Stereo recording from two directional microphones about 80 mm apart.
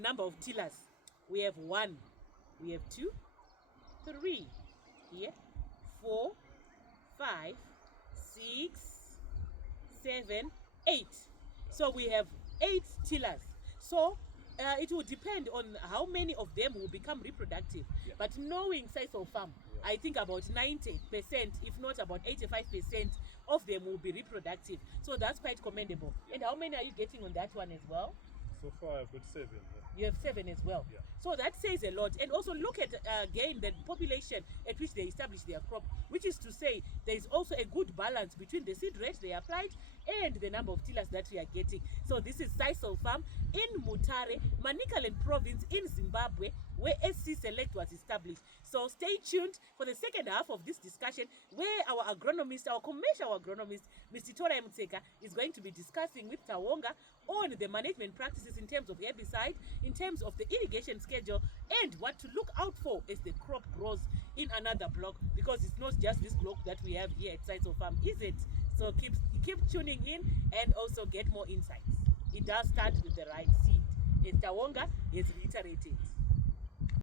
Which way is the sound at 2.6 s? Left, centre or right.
Right.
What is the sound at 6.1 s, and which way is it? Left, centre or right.
Speech, right.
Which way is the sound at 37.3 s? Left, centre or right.
Right.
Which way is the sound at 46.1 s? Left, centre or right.
Right.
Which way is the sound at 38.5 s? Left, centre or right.
Right.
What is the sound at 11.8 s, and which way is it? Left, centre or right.
Speech, right.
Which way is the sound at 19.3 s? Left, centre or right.
Right.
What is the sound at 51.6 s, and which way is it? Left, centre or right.
A woman's voice, right.